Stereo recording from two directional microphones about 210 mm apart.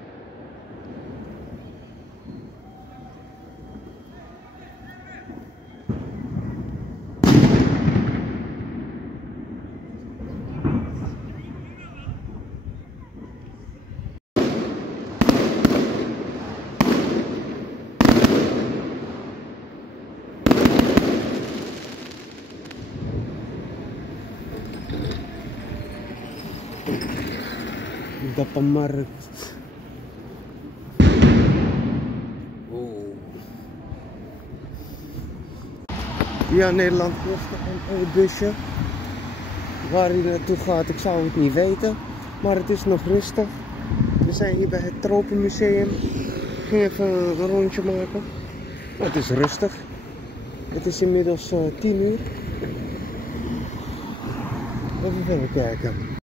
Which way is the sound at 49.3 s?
10° left (ahead or behind).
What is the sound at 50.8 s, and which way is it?
Speech, 30° left (ahead or behind).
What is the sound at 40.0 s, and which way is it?
Speech, 25° left (ahead or behind).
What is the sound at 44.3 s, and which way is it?
Speech, 20° left (ahead or behind).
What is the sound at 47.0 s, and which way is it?
Speech, 5° left (ahead or behind).